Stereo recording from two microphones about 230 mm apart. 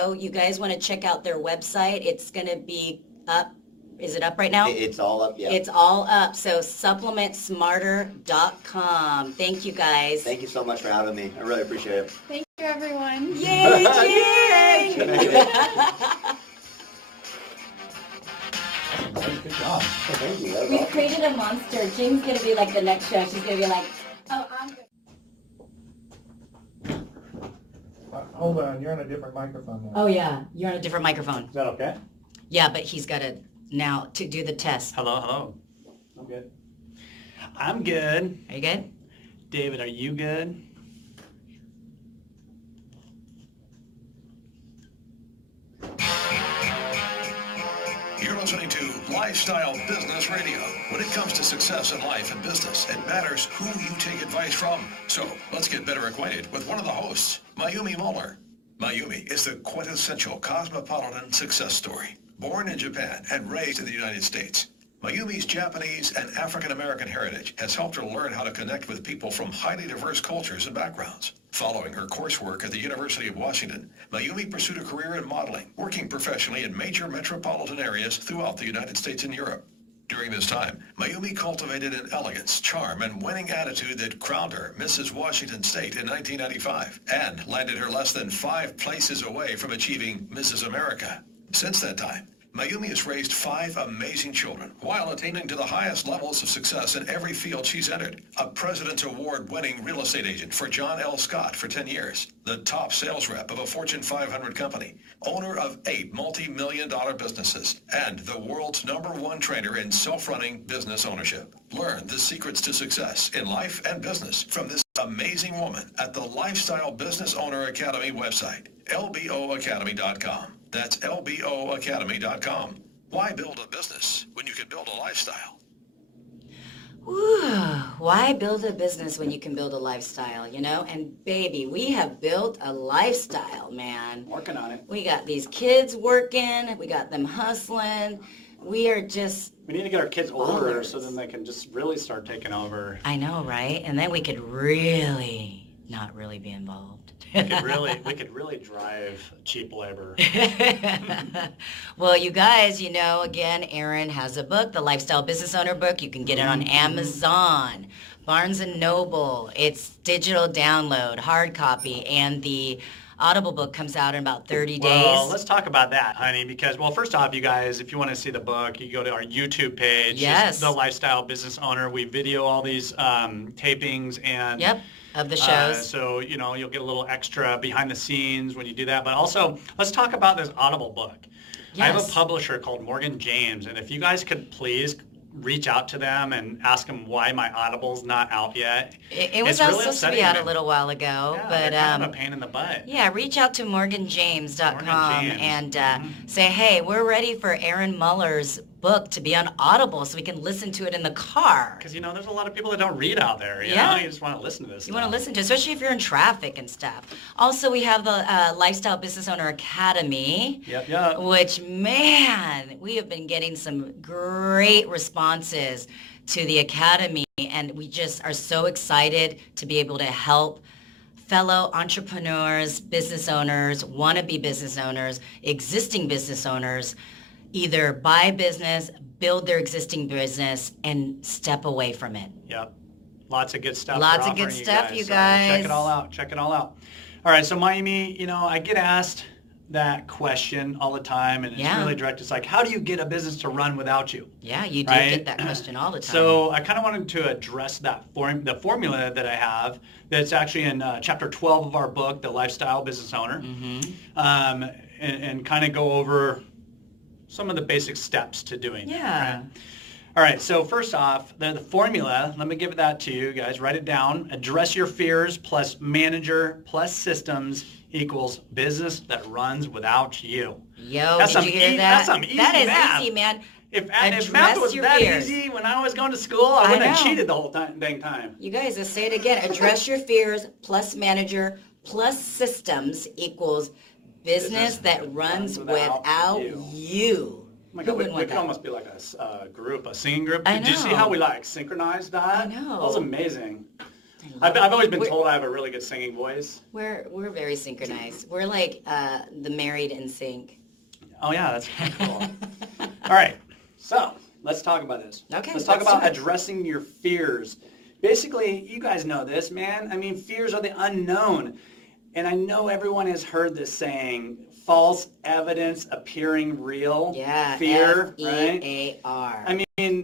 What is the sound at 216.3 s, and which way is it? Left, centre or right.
Speech, left.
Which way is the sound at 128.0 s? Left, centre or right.
Left.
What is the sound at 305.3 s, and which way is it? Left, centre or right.
A woman's voice, left.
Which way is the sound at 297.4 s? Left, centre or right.
Left.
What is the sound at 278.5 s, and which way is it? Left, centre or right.
Speech, left.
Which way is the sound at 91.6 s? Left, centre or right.
Left.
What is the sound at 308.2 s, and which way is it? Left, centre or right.
A woman's voice, left.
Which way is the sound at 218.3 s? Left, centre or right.
Left.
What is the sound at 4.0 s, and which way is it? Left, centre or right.
Speech, left.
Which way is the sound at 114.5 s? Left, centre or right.
Left.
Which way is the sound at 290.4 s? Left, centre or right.
Left.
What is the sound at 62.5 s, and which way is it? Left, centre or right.
Speech, left.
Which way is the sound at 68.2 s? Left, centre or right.
Left.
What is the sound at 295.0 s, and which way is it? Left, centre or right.
Speech, left.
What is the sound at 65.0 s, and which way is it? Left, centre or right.
Speech, left.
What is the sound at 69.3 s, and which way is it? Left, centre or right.
Speech, left.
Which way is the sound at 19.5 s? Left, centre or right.
Left.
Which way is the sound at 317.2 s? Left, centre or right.
Left.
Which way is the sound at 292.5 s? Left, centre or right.
Left.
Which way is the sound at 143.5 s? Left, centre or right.
Left.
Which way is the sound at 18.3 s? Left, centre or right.
Left.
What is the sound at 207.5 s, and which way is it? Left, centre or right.
Speech, left.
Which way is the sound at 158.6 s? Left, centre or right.
Left.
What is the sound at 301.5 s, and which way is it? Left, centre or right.
Speech, left.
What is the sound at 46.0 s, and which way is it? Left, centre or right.
Music, left.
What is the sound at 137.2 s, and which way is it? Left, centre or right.
Speech, left.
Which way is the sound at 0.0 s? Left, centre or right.
Left.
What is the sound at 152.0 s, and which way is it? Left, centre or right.
Speech, left.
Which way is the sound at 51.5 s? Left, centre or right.
Left.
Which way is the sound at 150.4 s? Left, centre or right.
Left.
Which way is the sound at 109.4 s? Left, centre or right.
Left.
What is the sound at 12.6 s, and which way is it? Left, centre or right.
Speech, left.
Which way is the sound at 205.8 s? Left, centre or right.
Left.